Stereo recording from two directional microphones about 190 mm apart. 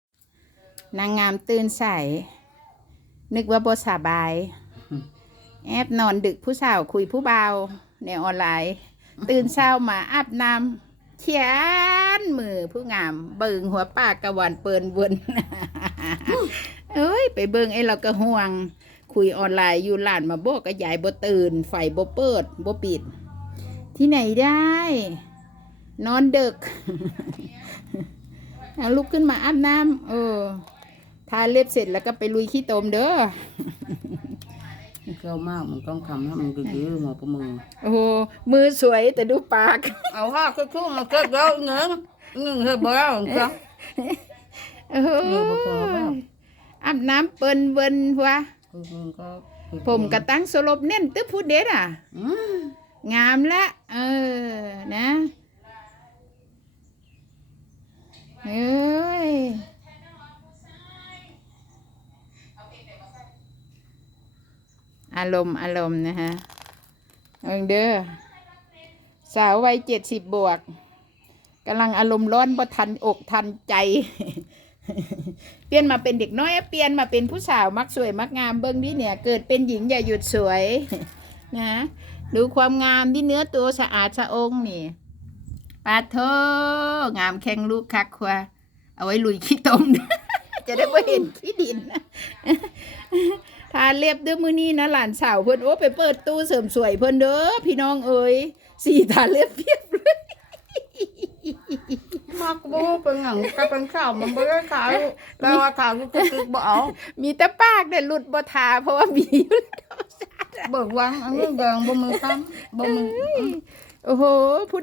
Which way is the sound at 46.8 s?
35° right (ahead or behind).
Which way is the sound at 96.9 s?
20° right (ahead or behind).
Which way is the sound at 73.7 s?
35° right (ahead or behind).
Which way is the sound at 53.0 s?
30° right (ahead or behind).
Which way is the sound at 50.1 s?
35° right (ahead or behind).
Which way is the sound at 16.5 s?
35° right (ahead or behind).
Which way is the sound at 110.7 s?
20° right (ahead or behind).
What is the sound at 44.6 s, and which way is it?
Speech, 35° right (ahead or behind).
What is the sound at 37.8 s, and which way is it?
Speech, 40° right (ahead or behind).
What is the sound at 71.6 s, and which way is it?
Speech, 20° right (ahead or behind).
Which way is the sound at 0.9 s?
20° right (ahead or behind).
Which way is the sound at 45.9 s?
35° right (ahead or behind).